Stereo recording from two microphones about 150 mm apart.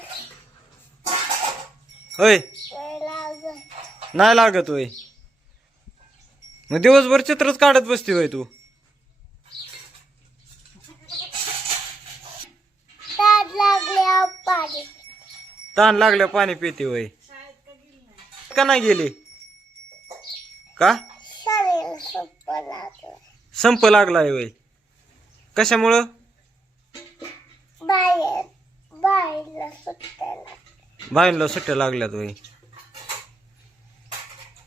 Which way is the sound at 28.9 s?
15° left (ahead or behind).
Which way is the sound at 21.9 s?
5° left (ahead or behind).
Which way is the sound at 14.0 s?
25° left (ahead or behind).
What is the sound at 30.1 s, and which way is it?
Dog, 10° left (ahead or behind).